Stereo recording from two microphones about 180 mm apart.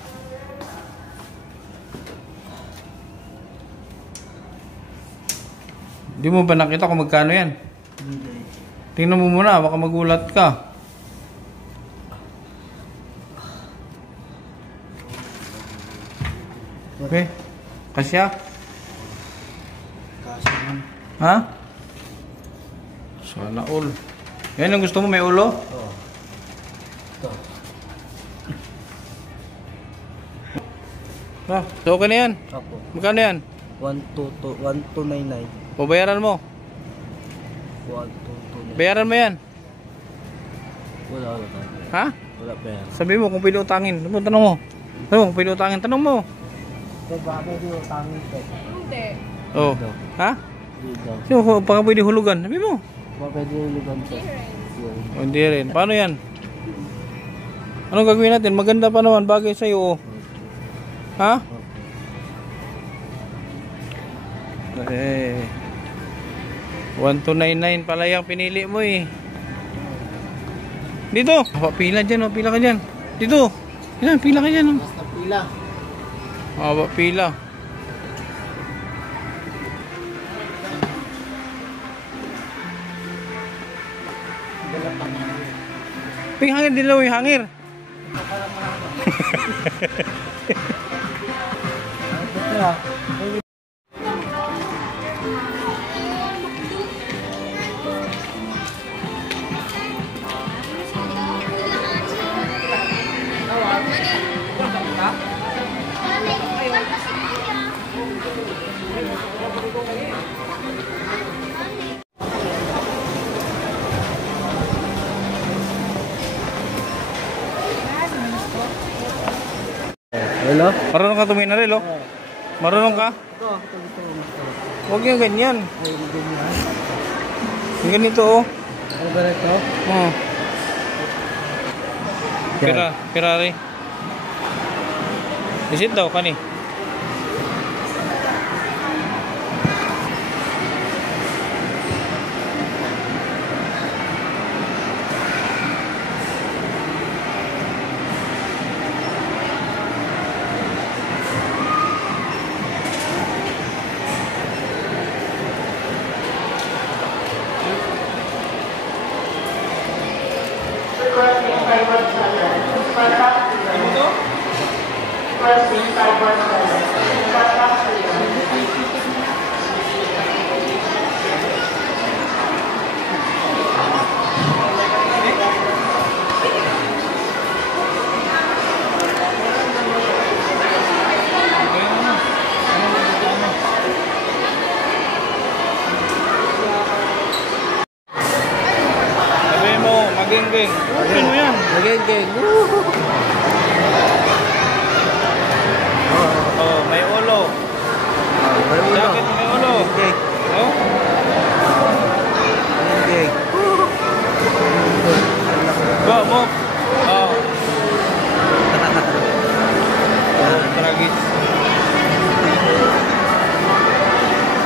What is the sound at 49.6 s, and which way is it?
A man's voice, 10° right (ahead or behind).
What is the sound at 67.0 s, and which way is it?
A man's voice, 20° right (ahead or behind).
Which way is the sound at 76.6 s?
Centre (ahead or behind).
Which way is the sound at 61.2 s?
5° right (ahead or behind).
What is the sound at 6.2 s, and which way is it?
A man's voice, 25° right (ahead or behind).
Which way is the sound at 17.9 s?
15° right (ahead or behind).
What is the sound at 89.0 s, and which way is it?
Neigh, centre (ahead or behind).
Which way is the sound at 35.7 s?
Centre (ahead or behind).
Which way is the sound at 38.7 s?
Centre (ahead or behind).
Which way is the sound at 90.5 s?
20° right (ahead or behind).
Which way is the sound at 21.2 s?
15° right (ahead or behind).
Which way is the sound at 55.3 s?
10° right (ahead or behind).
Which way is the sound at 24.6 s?
5° right (ahead or behind).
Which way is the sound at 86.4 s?
5° right (ahead or behind).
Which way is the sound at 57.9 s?
10° right (ahead or behind).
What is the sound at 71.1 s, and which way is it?
Speech, 5° right (ahead or behind).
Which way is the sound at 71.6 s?
Centre (ahead or behind).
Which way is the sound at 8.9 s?
20° right (ahead or behind).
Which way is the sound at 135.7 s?
Centre (ahead or behind).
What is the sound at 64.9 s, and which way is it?
A man's voice, 10° right (ahead or behind).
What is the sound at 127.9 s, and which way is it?
A man's voice, 15° right (ahead or behind).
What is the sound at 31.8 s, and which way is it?
Speech, centre (ahead or behind).